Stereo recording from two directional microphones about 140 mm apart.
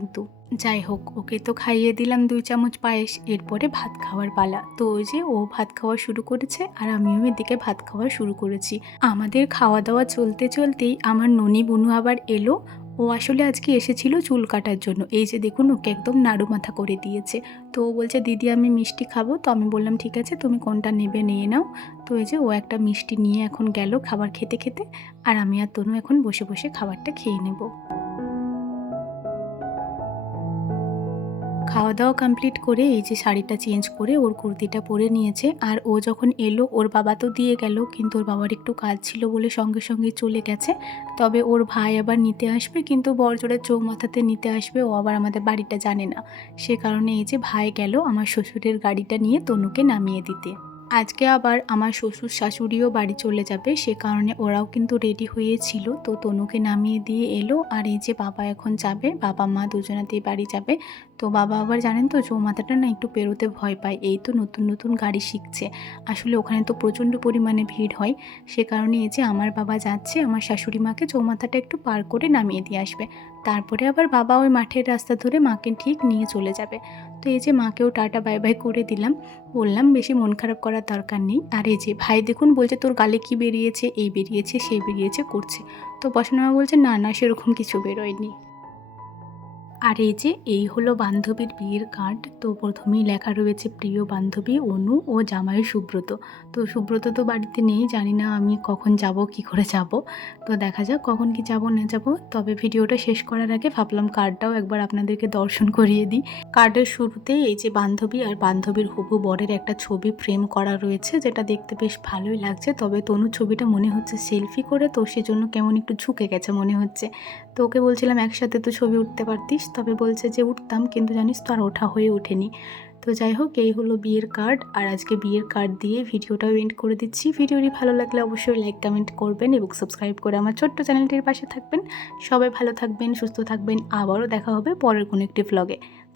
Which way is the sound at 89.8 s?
30° left (ahead or behind).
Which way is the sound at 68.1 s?
30° left (ahead or behind).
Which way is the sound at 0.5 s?
25° left (ahead or behind).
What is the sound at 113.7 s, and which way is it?
Speech, 20° left (ahead or behind).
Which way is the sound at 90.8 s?
30° left (ahead or behind).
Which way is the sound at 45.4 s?
40° left (ahead or behind).